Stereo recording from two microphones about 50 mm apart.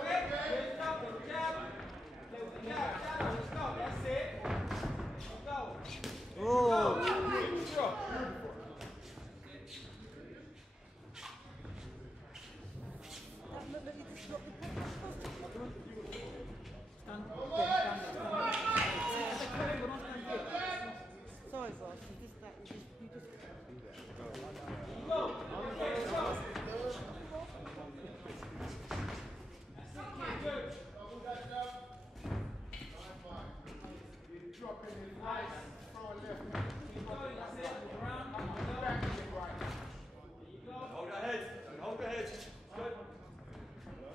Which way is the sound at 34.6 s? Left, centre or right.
Centre.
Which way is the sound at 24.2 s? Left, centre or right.
Centre.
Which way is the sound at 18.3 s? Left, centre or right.
Centre.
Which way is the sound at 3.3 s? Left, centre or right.
Centre.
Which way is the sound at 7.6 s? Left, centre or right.
Centre.